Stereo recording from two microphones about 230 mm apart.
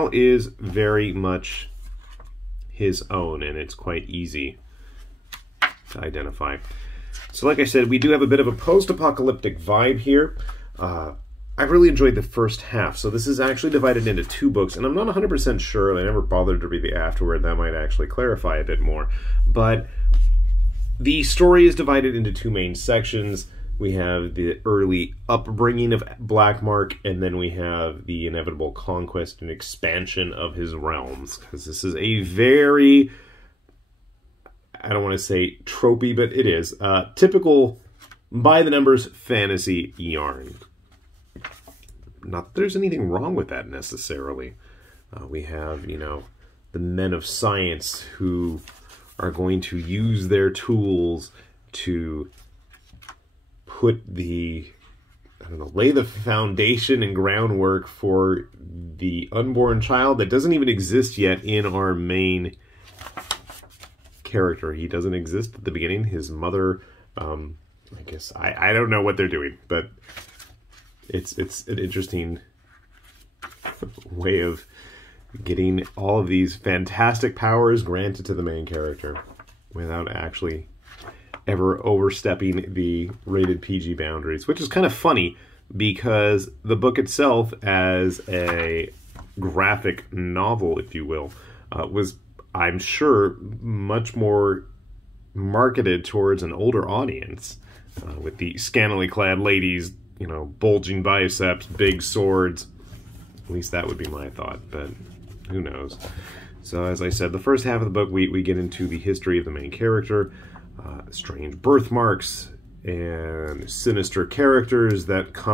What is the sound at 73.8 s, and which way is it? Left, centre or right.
Speech, centre.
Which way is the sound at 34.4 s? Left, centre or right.
Centre.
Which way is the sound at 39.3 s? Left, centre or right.
Centre.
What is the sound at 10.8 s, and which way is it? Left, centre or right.
Speech, centre.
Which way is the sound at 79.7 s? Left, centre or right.
Centre.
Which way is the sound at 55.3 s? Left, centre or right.
Centre.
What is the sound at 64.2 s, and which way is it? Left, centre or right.
Speech, centre.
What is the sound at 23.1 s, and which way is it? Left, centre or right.
Speech, right.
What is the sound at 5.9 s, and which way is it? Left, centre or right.
Speech, centre.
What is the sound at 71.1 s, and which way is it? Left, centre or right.
Speech, centre.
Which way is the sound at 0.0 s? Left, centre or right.
Centre.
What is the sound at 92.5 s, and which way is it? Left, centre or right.
Speech, centre.